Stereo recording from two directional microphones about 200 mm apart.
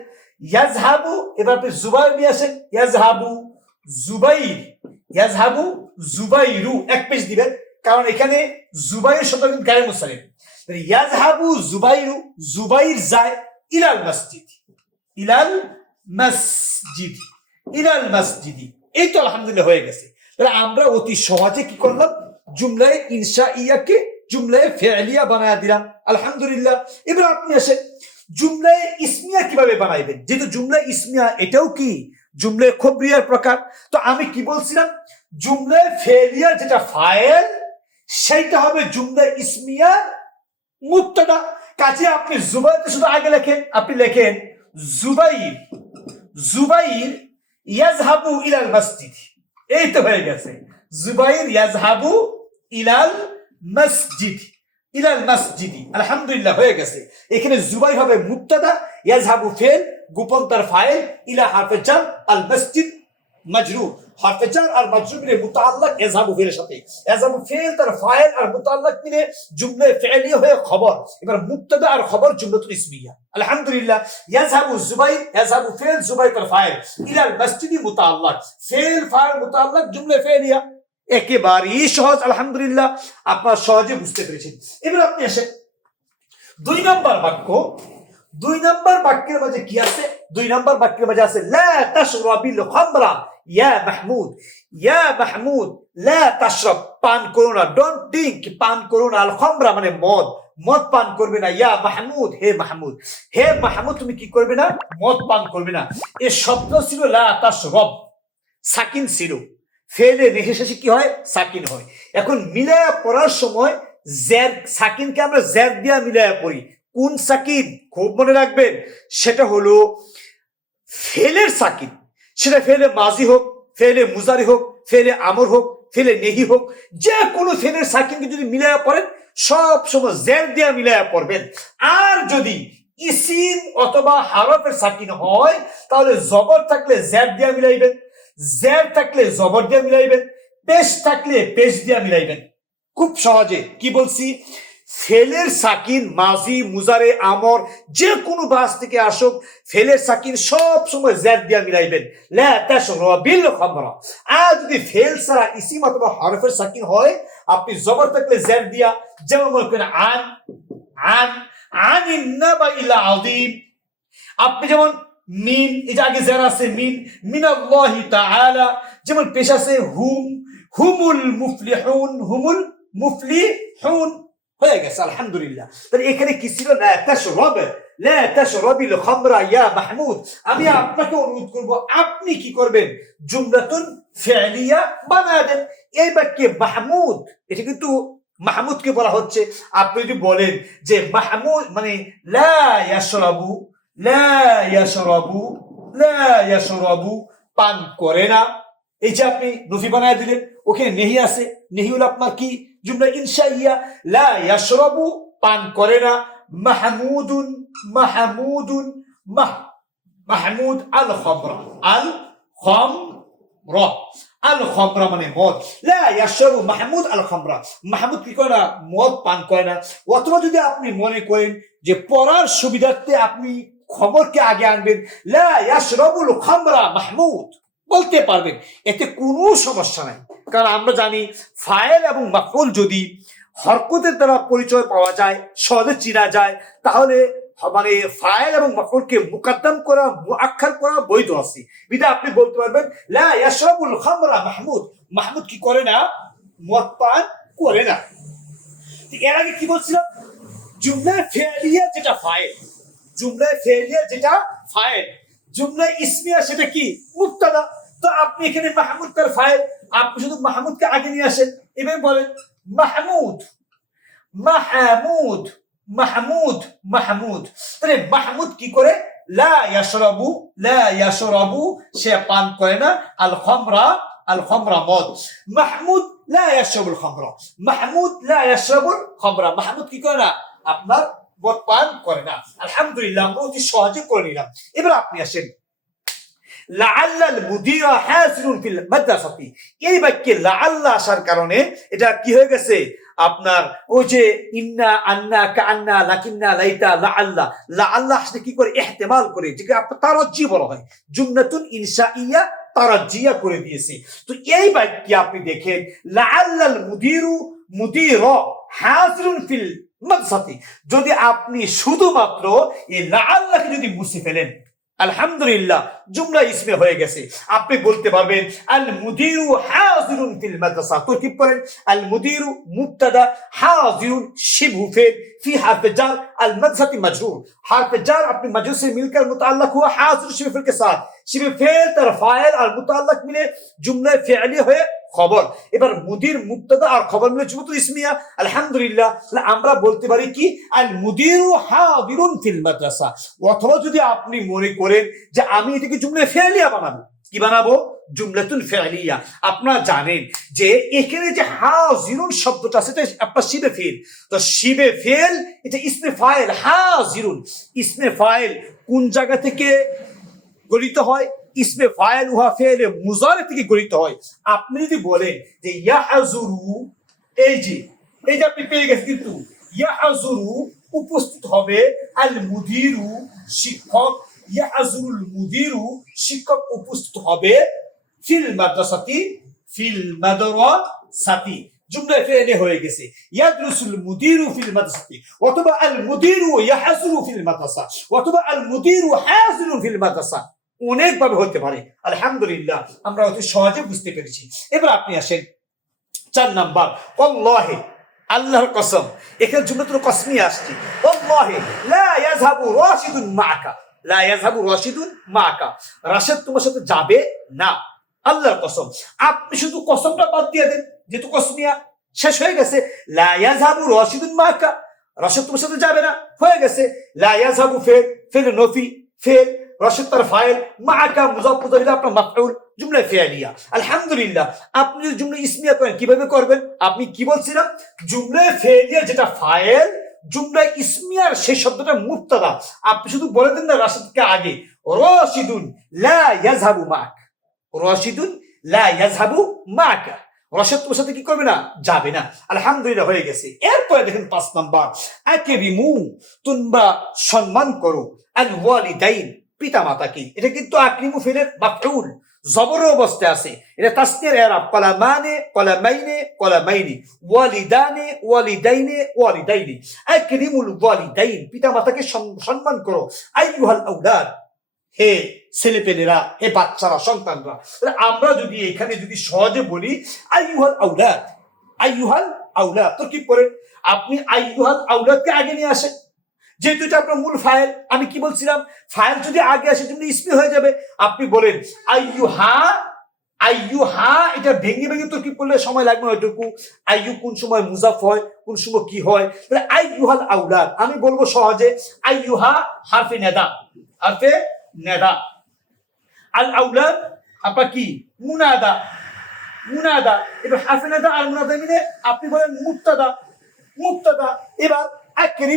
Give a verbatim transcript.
ইয়াজহাবু, এবার আপনি জুবাইর নিয়ে আসেন, ইয়াজহাবু জুবাইর, ইয়াজহাবু জুবাইরু, এক পেজ দিবেন, কারণ এখানে জুবাইর শব্দ কিন্তু গায়ে মুসালিম। ইয়াজহাবু জুবাইরু, জুবাইর যায় ইলাল মসজিদ, ইলাল মসজিদ, ইলাল মসজিদি। এই তো আলহামদুলিল্লাহ হয়ে গেছে। তাহলে আমরা অতি সহজে কি করলাম, জুমলায়ে ইনশাইয়াকে জুমলায়ে ফি'লিয়া বানায়া দিলাম, আলহামদুলিল্লাহ। এবার আপনি আসেন জুমলায়ে ইসমিয়া কিভাবে বানাইবেন, যেহেতু জুমলায়ে ইসমিয়া এটাও কি জুমলায়ে খবরিয়ার প্রকার। তো আমি কি বলছিলাম, জুমলায়ে ফি'লিয়ার যেটা ফাইল সেইটা হবে জুমলায়ে ইসমিয়া মুবতাদা। কাজে আপনি জুবাইর শুধু আগে লেখেন, আপনি লেখেন জুবাইর, জুবাইর ইয়াজহাবু ইলাল মসজিদ, এই তো হয়ে গেছে, জুবাইর ইয়াজহাবু ইলাল মসজিদ, ইলাল মসজিদি, আলহামদুলিল্লাহ হয়ে গেছে। এখানে জুবাইর হবে মুবতাদা, ইয়াজহাবু ফেল, গোপন তার ফাইল, ইলা হারফে জার, আল মসজিদ মাজরুর, হারফে জার আর মাজরুর মিলে মুতাআল্লাক ইয়াজহাবু ফেলের সাথে, ইয়াজহাবু ফেল তার ফাইল আর মুতাআল্লাক মিলে জুমলায়ে ফি'লিয়া হয়ে খবর। এবার মুবতাদা আর খবর জুমলাতুল ইসমিয়া, আলহামদুলিল্লাহ। ইয়াজহাবু জুবাইর, ইয়াজহাবু ফেল, জুবাইর তার ফাইল, ইলাল মসজিদি মুতাআল্লাক, ফেল ফাইল মুতাআল্লাক জুমলায়ে ফি'লিয়া, একেবারেই সহজ, আলহামদুলিল্লাহ আপনারা সহজে বুঝতে পেরেছেন। এবার আপনি আসেন দুই নম্বর বাক্য, দুই নম্বর বাক্যের মাঝে কি আছে, দুই নম্বর বাক্যের মাঝে আছে লা তাশরাবিল খামরা ইয়া মাহমুদ, ইয়া মাহমুদ লা তাশরাব, পান করো না, ডোন্ট ড্রিঙ্ক, পান করো না, আল খামরা মানে মদ, মদ পান করবে না, ইয়া মাহমুদ হে মাহমুদ, হে মাহমুদ তুমি কি করবে না, মদ পান করবে না। এই শব্দ ছিল লা তাশরাব, সাকিন ছিল, ফেলে রেখে শেষে কি হয়, সাকিন হয়। এখন মিলায়া পড়ার সময় জের সাকিনকে আমরা জের দিয়া মিলায়া পড়ি, কোন সাকিন খুব মনে রাখবেন, সেটা হলো ফেলের সাকিন, সেটা ফেলে মাজি হোক, ফেলে মুজারি হোক, ফেলে আমর হোক, ফেলে নেহি হোক, যে কোনো ফেলের সাকিনকে যদি মিলায়া পড়েন সব সময় জের দিয়া মিলায়া পড়বেন। আর যদি ইসিম অথবা হারফের সাকিন হয় তাহলে জবর থাকলে জের দিয়া মিলাইবেন, জের থাকলে জবর দিয়া মিলাইবেন, পেশ থাকলে পেশ দিয়া মিলাইবেন। খুব সহজে কি বলছি, ফেলের সাকিন মাজি মুজারে আমর যে কোনো বাস থেকে আসুক, ফেলের সাকিন সব সময় জের দিয়া মিলাইবেন, লা তাশরাবিল খামরা। আর যদি ফেল ছাড়া ইসিম অথবা হরফের সাকিন হয় আপনি জবর থাকলে জের দিয়া, যেমন বলবেন আন, আন আনিন নাবাইল আযীম, আপনি যেমন মিন, এটা আগে জের আছে মিন, মিনাল্লাহি তাআলা, যেমন পেশ আছে হুম, হুমুল মুফলিহুন, হুমুল মুফলিহুন, হয়ে গেছে আলহামদুলিল্লাহ। তাহলে এখানে কি ছিল, লা তাশরাব, লা তাশরাবিল খামরা ইয়া মাহমুদ। আমি আপনাকে অনুরোধ করব আপনি কি করবেন, জুমলাতুন ফি'লিয়া বানায় দেন। এই বাক্যে মাহমুদ, এটা কিন্তু মাহমুদকে বলা হচ্ছে। আপনি যদি বলেন যে মাহমুদ মানে লা ইয়াশরাবু, লা ইয়াশরাবু, লা ইয়াশরাবু, পান করে না, এই যে আপনি নফি বানায় দিলেন, ওখানে নেহি আছে, নেহি হলো আপনার কি জুমলা ইনশাইয়া, লা ইয়াশরাবু পান করে না, মাহমুদুন, মাহমুদুন, মাহ মাহমুদ আল খামরা, আল খামরা, আল খামরা মানে মদ, লা ইয়াশরাবু মাহমুদ আল খামরা, মাহমুদ কি করে না, মদ পান করে না। অথবা যদি আপনি মনে করেন যে পড়ার সুবিধার্থে আপনি খবরকে আগে আনবেন, লা ইয়াশরাবুল খামরা মাহমুদ বলতে পারবেন, এতে কোনো সমস্যা নাই। কারণ আমরা জানি ফাইল এবং মাফউল যদি হরকতের দ্বারা পরিচয় পাওয়া যায়, সহজে চিনা যায়, তাহলে মানে ফাইল এবং মাফউলকে মুকদ্দম করা মুআক্খার করা বৈধ আছে। বিধা আপনি বলতে পারবেন লা ইয়াশরাবুল খামরা মাহমুদ, মাহমুদ কি করে না, মদ পান করে না। এর আগে কি বলছিলাম, জুমলায়ে ফি'লিয়া যেটা ফাইল, জুমলায়ে ফি'লিয়া যেটা ফাইল, জুমলায়ে ইসমিয়া সেটা কি মুবতাদা। তো আপনি এখানে মাহমুদ তার ফাইল, আপনি শুধু মাহমুদকে আগে নিয়ে আসেন, এবার বলেন মাহমুদ, মাহমুদ মাহমুদ মাহমুদ। তাহলে মাহমুদ কি করে? লা ইয়াশরাবু লা ইয়াশরাবু, সে পান করে না আল খামরা আল খামরা মদ। মাহমুদ লা ইয়াশরাবুল খামরা, মাহমুদ লা ইয়াশরাবুল খামরা, মাহমুদ কি করে না আপনার মদ পান করে না। আলহামদুলিল্লাহ, আমরা অতি সহজে করে নিলাম। এবার আপনি আসেন লাআল্লাল মুদিরা হাজিরুন ফিল মাদ্রাসাতি, এই বাক্যে লাআল্লা আসার কারণে এটা কি হয়ে গেছে আপনার ওই যে ইন্না আন্না কান্না লাকিন্না লাইতা লাআল্লা, লাআল্লা আসলে কি করে ইহতিমাল করে, যেটা আপনার তারাজ্জি বলা হয়, জুমলাতুন ইনশাইয়া তারাজ্জিয়া করে দিয়েছে। তো এই বাক্যে আপনি দেখেন লাআল্লাল মুদিরু মুদিরা হাজিরুন ফিল মাদ্রাসাতি, যদি আপনি শুধুমাত্র এই লাআল্লাকে যদি মুছে ফেলেন, আলহামদুলিল্লাহ জুমলা ইসমে হয়ে গেছে। আপনি বলতে পারবেন আল মুদিরু হাজিরুন ফিল মাদ্রাসা, তরকিব করেন আল মুদিরু মুবতাদা হাজিরুন শিবহু ফিল ফি হারফ জার আল মাদ্রাসাতি মাজরুর, হারফ জার अपने मजरूर से मिलकर मुतअल्लिक हुआ हाजिर शिबह फेल के साथ, शिबह फेल तर फाइल और मुतअल्लिक मिले जुमला फि'ली হয়ে খবর। এবার মুদির মুবতাদা আর খবর মিলে জুমলাতুল ইসমিয়া। আলহামদুলিল্লাহ, আমরা বলতে পারি কি আল মুদিরু হাজিরুন ফিল মাদ্রাসা। অথবা যদি আপনি মনে করেন যে আমি এটাকে জুমলা ফি'লিয়া বানাবো, কি বানাবো? জুমলাতুল ফি'লিয়া। আপনারা জানেন যে এখানে যে হাজিরুন শব্দটা আছে এটা আপনার শিবে ফেল, তো শিবে ফেল এটা ইসমে ফাইল হাজিরুন, ইসমে ফাইল কোন জায়গা থেকে গঠিত হয়? ইসমে ফাইল উহা ফেল মুজারে থেকে গঠিত হয়। আপনি যদি বলেন যে ইয়াহজুরু, এই যে এই যে আপনি পেয়ে গেছেন, কিন্তু ইয়াহজুরু উপস্থিত হবে আল মুদিরু শিক্ষক, ইয়াহজুরুল মুদিরু শিক্ষক উপস্থিত হবে ফিল মাদ্রাসাতি ফিল মাদ্রাসাতি, জুমলা ফি'লি হয়ে গেছে। ইয়াদরুসুল মুদিরু ফিল মাদ্রাসাতি, অথবা আল মুদিরু ইয়াহজুরু ফিল মাদ্রাসা, অথবা আল মুদিরু হাজিরুন ফিল মাদ্রাসা, অনেক ভাবে হতে পারে। আলহামদুলিল্লাহ, আমরা অতি সহজে বুঝতে পেরেছি। এবার আপনি আসেন চার নাম্বার, ওয়াল্লাহি আল্লাহর কসম, এখানে জুমলাতুল কসমি আসছে। ওয়াল্লাহি লা ইয়াযহাবু রাশিদুন মাআকা, লা ইয়াযহাবু রাশিদুন মাআকা, রাশিদ তোমার সাথে যাবে না, আল্লাহর কসম। আপনি শুধু কসমটা বাদ দিয়ে দেন, যেহেতু কসমিয়া শেষ হয়ে গেছে। লা ইয়াযহাবু রাশিদুন মাআকা, রাশিদ তোমার সাথে যাবে না হয়ে গেছে। লা ইয়াযহাবু fail fail Nafi fail, Rashid তার ফাইল, মাআকা মুযাফ মুযাফ আপনার মাফউল, জুমলা ফি'লিয়া। আলহামদুলিল্লাহ, আপনি যদি জুমলা ইসমিয়া করেন কিভাবে করবেন? আপনি কি বলছিলাম? জুমলা ফি'লিয়া যেটা ফাইল, জুমলা ইসমিয়ার সেই শব্দটা মুবতাদা। আপনি শুধু বলে দেন না রাশিদকে আগে, রাশিদুন লা ইয়াযহাবু মা'ক, রাশিদুন লা ইয়াযহাবু মা'কা, রাশিদ তোমার সাথে কি করবে না? যাবে না। আলহামদুলিল্লাহ, হয়ে গেছে। এরপরে দেখেন পাঁচ নাম্বার, আকরিমু তোমরা সম্মান করো আল ওয়ালিদাইন পিতা মাতাকে। এটা কিন্তু আকরিমু ফিলের মাফউল, জবর অবস্থায় আছে, এটা তাসনিয়ার ইরাব কলামানে কলামাইনে কলামাইনি, ওয়ালিদানে ওয়ালিদাইনে ওয়ালিদাইনি। আকরিমুল ওয়ালিদাইন, পিতা মাতাকে সম্মান করো। আইয়ুহাল আওলাদ, হে ছেলেপেলেরা, হে বাচ্চারা, সন্তানরা। আমরা যদি এখানে যদি সহজে বলি আইয়ুহাল আওলাদ, আইয়ুহাল আওলাদ, তো কি করে আপনি আইয়ুহাল আওলাদকে আগে নিয়ে আসেন, যেহেতু এটা আপনার মূল ফাইল। আমি কি বলছিলাম? ফাইল যদি আগে আসে তুমি ইসমি হয়ে যাবে। আপনি বলেন আইয়ুহা, আইয়ুহা এটা ভেঙে ভেঙে তো কি করলে সময় লাগবে ওইটুকু। আইয়ু কোন সময় মুজাফ হয়, কোন সময় কি হয়। তাহলে আইয়ুহাল আওলাদ আমি বলবো সহজে আইয়ুহা হারফে নেদা, হারফে নেদা, আল আওলাদ আপনার কি মুনাদা, মুনাদা। এবার হারফে নেদা আর মুনাদা মিলে আপনি বলেন মুবতাদা, মুবতাদা। এবার আকরিম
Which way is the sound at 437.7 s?
10° right (ahead or behind).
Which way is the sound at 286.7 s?
Centre (ahead or behind).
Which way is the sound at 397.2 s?
15° right (ahead or behind).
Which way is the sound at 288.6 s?
10° right (ahead or behind).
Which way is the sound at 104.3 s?
Centre (ahead or behind).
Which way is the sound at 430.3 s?
5° right (ahead or behind).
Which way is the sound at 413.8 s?
15° right (ahead or behind).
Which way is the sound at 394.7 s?
35° right (ahead or behind).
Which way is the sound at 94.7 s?
5° right (ahead or behind).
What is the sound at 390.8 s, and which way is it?
Speech, 10° right (ahead or behind).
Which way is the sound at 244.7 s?
40° right (ahead or behind).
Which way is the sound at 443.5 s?
25° right (ahead or behind).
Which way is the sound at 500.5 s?
5° right (ahead or behind).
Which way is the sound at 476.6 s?
10° right (ahead or behind).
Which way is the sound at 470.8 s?
35° right (ahead or behind).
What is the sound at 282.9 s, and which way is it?
Speech, 15° right (ahead or behind).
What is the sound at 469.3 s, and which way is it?
A man's voice, centre (ahead or behind).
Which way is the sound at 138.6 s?
15° right (ahead or behind).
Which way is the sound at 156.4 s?
25° right (ahead or behind).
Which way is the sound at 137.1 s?
15° right (ahead or behind).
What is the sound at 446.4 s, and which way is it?
Speech, 25° right (ahead or behind).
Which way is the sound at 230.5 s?
15° right (ahead or behind).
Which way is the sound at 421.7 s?
5° right (ahead or behind).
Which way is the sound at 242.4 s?
10° right (ahead or behind).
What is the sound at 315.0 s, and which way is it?
A man's voice, 5° right (ahead or behind).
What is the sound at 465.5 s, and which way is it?
Speech, 25° right (ahead or behind).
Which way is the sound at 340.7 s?
40° right (ahead or behind).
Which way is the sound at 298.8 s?
5° left (ahead or behind).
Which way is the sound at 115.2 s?
5° right (ahead or behind).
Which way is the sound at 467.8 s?
Centre (ahead or behind).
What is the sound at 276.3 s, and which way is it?
Speech, 40° right (ahead or behind).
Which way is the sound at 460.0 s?
5° left (ahead or behind).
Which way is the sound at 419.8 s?
Centre (ahead or behind).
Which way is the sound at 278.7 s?
20° right (ahead or behind).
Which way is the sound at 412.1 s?
Centre (ahead or behind).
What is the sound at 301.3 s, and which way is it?
Speech, 15° right (ahead or behind).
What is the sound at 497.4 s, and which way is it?
Speech, 5° right (ahead or behind).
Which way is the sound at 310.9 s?
10° right (ahead or behind).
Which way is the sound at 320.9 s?
15° right (ahead or behind).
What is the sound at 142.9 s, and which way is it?
Speech, 30° right (ahead or behind).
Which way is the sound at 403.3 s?
10° right (ahead or behind).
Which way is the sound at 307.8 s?
Centre (ahead or behind).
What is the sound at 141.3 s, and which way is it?
Speech, 15° right (ahead or behind).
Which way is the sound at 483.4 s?
Centre (ahead or behind).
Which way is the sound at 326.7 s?
15° right (ahead or behind).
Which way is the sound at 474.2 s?
Centre (ahead or behind).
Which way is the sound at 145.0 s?
5° right (ahead or behind).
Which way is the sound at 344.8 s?
Centre (ahead or behind).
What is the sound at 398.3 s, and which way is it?
Speech, centre (ahead or behind).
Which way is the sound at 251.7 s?
25° right (ahead or behind).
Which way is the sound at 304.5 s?
5° left (ahead or behind).